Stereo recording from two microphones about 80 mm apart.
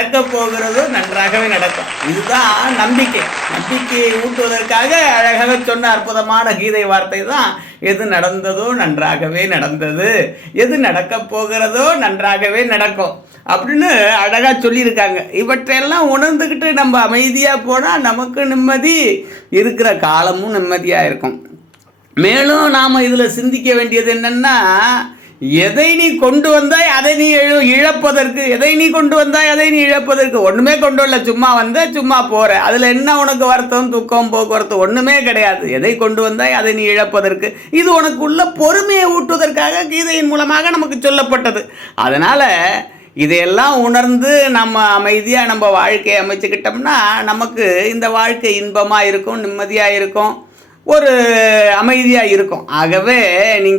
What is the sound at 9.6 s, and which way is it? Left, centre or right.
A man's voice, centre.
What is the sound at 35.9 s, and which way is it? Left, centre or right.
Speech, right.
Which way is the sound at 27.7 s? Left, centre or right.
Right.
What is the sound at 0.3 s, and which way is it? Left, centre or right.
Speech, centre.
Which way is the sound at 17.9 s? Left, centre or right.
Right.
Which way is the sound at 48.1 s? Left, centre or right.
Centre.